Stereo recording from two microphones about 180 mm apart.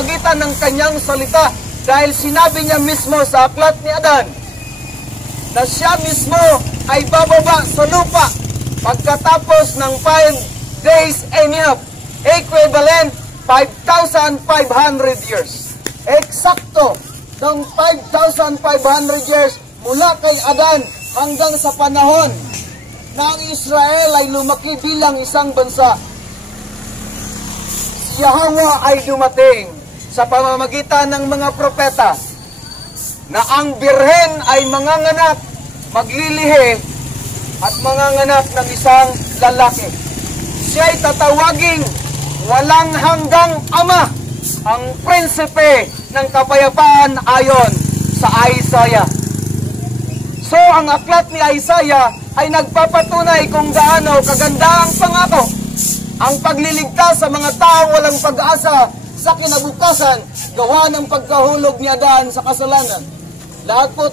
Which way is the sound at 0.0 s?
Centre (ahead or behind).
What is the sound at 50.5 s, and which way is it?
A man's voice, centre (ahead or behind).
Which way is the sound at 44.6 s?
Centre (ahead or behind).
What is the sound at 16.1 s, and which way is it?
Speech, 15° right (ahead or behind).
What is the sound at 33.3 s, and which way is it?
Speech, centre (ahead or behind).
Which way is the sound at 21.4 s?
30° right (ahead or behind).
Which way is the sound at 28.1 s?
20° right (ahead or behind).